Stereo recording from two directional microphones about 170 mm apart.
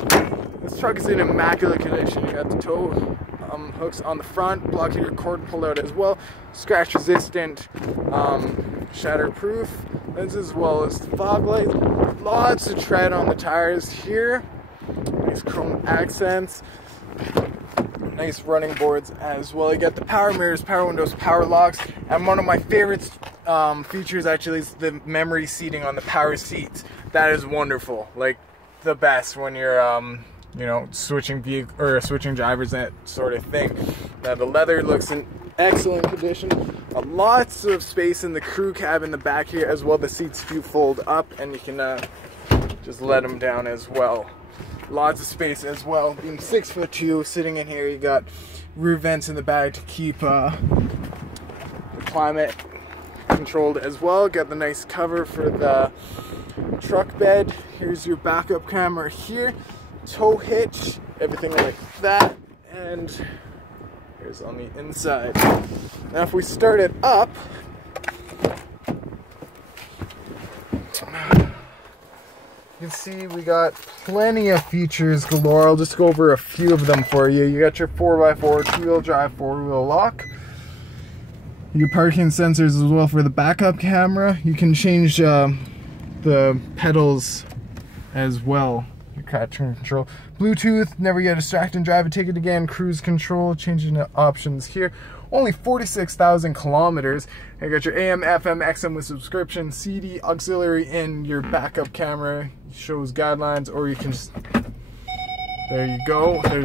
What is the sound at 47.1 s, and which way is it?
Speech, 25° right (ahead or behind).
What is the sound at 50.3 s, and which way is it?
Speech, 45° right (ahead or behind).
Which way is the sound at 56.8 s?
15° right (ahead or behind).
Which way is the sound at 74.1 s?
15° left (ahead or behind).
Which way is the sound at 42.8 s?
10° right (ahead or behind).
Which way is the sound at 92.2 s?
20° left (ahead or behind).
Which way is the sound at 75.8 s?
35° left (ahead or behind).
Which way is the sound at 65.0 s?
25° right (ahead or behind).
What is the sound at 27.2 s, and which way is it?
Speech, 5° right (ahead or behind).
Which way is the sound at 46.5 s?
45° right (ahead or behind).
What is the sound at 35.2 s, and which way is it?
Speech, 25° right (ahead or behind).